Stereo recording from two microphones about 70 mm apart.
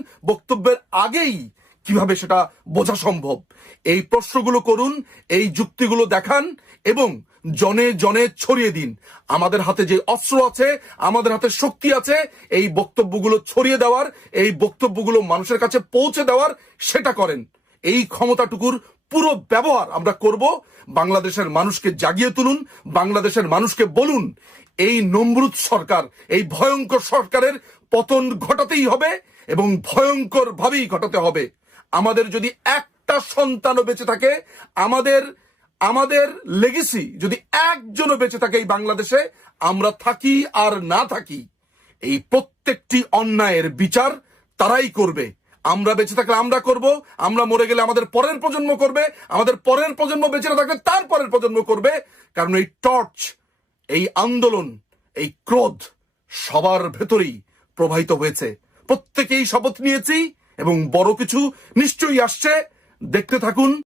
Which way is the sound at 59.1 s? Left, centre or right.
Centre.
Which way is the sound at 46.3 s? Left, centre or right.
Right.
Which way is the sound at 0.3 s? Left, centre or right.
Right.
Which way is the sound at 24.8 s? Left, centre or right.
Right.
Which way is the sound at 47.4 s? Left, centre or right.
Centre.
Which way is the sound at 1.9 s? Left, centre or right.
Right.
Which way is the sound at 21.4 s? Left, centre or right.
Right.